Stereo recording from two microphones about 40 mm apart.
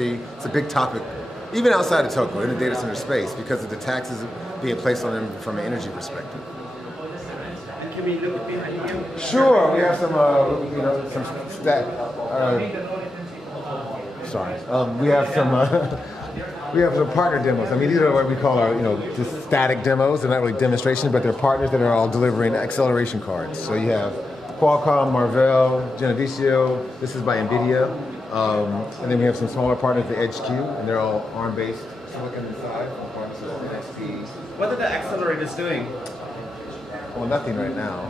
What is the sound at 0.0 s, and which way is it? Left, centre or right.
A man's voice, centre.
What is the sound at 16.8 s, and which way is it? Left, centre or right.
A man's voice, centre.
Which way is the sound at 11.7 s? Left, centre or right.
Left.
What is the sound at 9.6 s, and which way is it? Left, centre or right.
A man's voice, centre.